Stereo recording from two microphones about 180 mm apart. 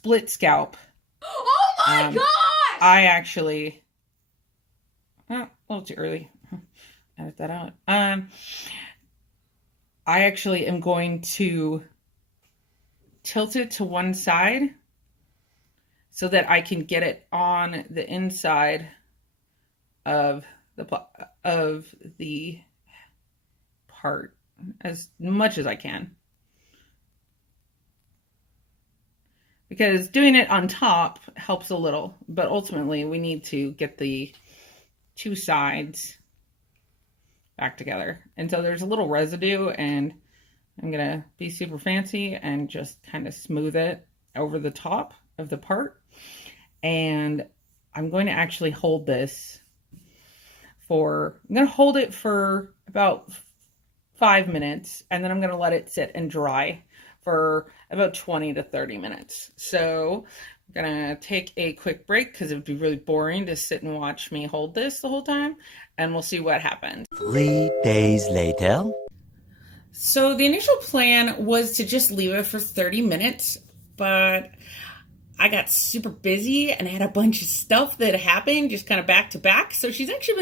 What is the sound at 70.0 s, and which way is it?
Speech, 40° left (ahead or behind).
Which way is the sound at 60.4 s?
45° left (ahead or behind).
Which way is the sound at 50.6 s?
40° left (ahead or behind).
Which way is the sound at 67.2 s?
Centre (ahead or behind).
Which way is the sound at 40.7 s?
40° left (ahead or behind).